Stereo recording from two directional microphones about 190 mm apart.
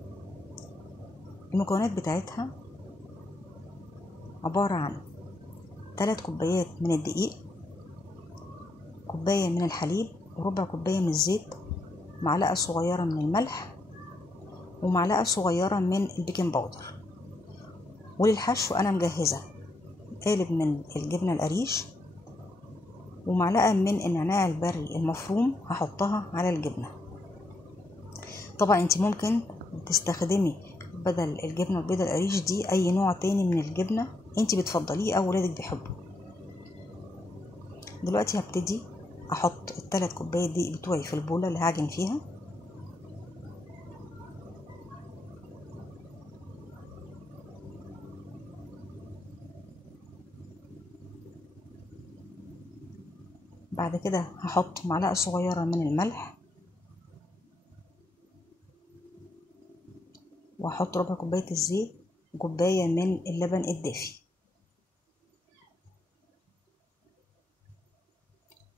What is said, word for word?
المكونات بتاعتها عبارة عن ثلاث كوبايات من الدقيق، كوباية من الحليب، وربع كوباية من الزيت، معلقة صغيرة من الملح، ومعلقة صغيرة من البيكنج باودر. وللحشو انا مجهزة قالب من الجبنة القريش ومعلقة من النعناع البري المفروم هحطها على الجبنة. طبعا انت ممكن تستخدمي بدل الجبنة البيضاء القريش دي اي نوع تاني من الجبنة انت بتفضليه او ولادك بيحبوه. دلوقتي هبتدي احط الثلاث كوبايات دي بتوعي في البولة اللي هعجن فيها، بعد كده هحط معلقة صغيرة من الملح، وهحط ربع كوباية الزيت وكوباية من اللبن الدافي.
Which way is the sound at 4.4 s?
20° left (ahead or behind).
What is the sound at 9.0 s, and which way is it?
Speech, 20° left (ahead or behind).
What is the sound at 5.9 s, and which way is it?
Speech, 20° left (ahead or behind).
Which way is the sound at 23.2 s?
15° left (ahead or behind).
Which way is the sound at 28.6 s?
15° left (ahead or behind).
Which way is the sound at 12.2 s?
20° left (ahead or behind).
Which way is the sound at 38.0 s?
15° left (ahead or behind).